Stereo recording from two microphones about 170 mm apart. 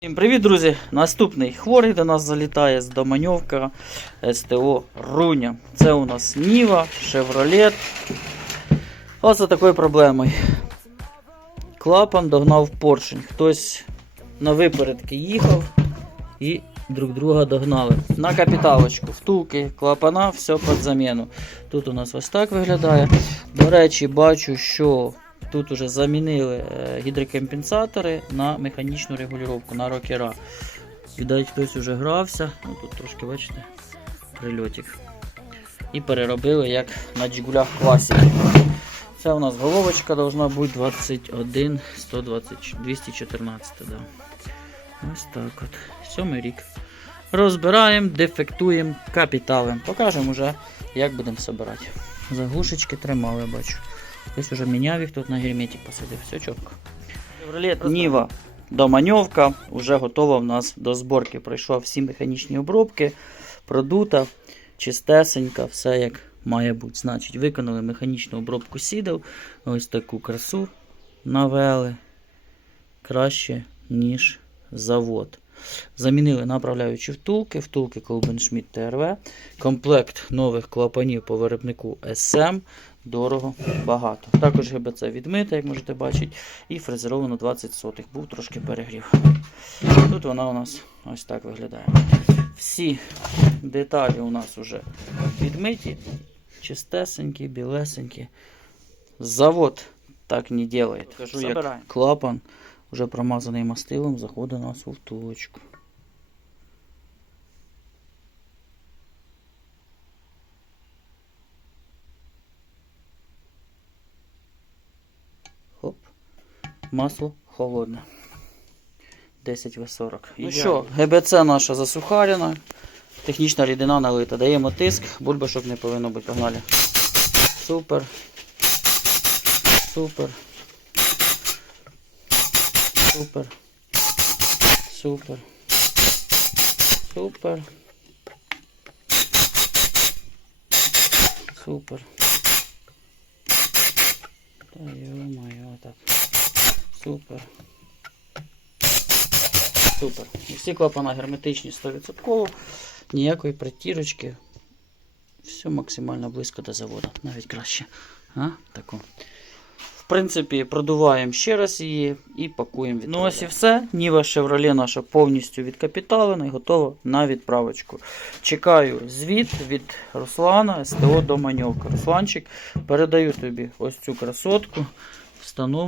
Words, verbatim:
Всім привіт, друзі! Наступний хворий до нас залітає з Доманьовка СТО Руня. Це у нас Ніва, Шевролет. Ось за такою проблемою. Клапан догнав поршень. Хтось на випередки їхав і друг друга догнали. На капіталочку, втулки, клапана, все під заміну. Тут у нас ось так виглядає. До речі, бачу, що тут уже замінили гідрокомпенсатори на механічну регулювання, на рокера. Відать, хтось вже грався. Ну, тут трошки, бачите, прильотик. І переробили, як на Джигулях класик. Це у нас головочка должна бути двадцять один сто двадцять двісті чотирнадцять. Да. Ось так от. Сьомий рік. Розбираємо, дефектуємо, капіталимо. Покажемо вже, як будемо збирати. Заглушечки тримали, бачу. Хтось вже міняв їх, тут на герметик посадив. Все чітко. Шевролет Ніва Доманьовка вже готова в нас до зборки. Пройшла всі механічні обробки, продута, чистесенька, все як має бути. Значить, виконали механічну обробку сідел. Ось таку красу навели. Краще, ніж завод. Замінили направляючі втулки, втулки Колбен-Шмідт Т Р В, комплект нових клапанів по виробнику С М, дорого, багато. Також Г Б Це відмита, як можете бачити, і фрезеровано двадцять сотих, був трошки перегрів. Тут вона у нас ось так виглядає. Всі деталі у нас вже відмиті, чистесенькі, білесенькі. Завод так не робить. Кажу, як клапан вже промазаний мастилом, заходить у нас у втулочку. Хоп. Масло холодне. десять В сорок. Ну що, Г Б Це наша засухарена. Технічна рідина налита. Даємо тиск, бульбашок не повинно бути. Погнали. Супер. Супер. Супер, супер, супер, супер. Та ё-моё, отак. Супер. Супер. І всі клапана герметичні сто відсотків, ніякої притірочки. Все максимально близько до заводу, навіть краще. А? Таку. В принципі, продуваємо ще раз її і пакуємо. Ну ось і все. Ніва Шевроле наша повністю відкапіталена і готова на відправочку. Чекаю звіт від Руслана СТО Доманьовка. Русланчик, передаю тобі ось цю красотку. Встановлю.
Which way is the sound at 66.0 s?
5° right (ahead or behind).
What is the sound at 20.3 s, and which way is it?
Speech, 15° left (ahead or behind).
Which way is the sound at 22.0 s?
5° right (ahead or behind).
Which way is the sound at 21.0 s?
Centre (ahead or behind).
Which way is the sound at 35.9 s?
Centre (ahead or behind).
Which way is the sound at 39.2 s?
5° left (ahead or behind).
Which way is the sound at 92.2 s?
10° left (ahead or behind).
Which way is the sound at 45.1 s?
5° right (ahead or behind).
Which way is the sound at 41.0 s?
5° right (ahead or behind).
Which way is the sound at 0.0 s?
Centre (ahead or behind).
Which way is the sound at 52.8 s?
20° left (ahead or behind).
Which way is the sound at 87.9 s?
Centre (ahead or behind).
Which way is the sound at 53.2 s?
Centre (ahead or behind).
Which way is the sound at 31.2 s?
25° right (ahead or behind).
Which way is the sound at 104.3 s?
15° left (ahead or behind).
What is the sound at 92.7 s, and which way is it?
Speech, 10° right (ahead or behind).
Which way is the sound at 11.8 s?
5° right (ahead or behind).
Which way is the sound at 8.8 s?
10° right (ahead or behind).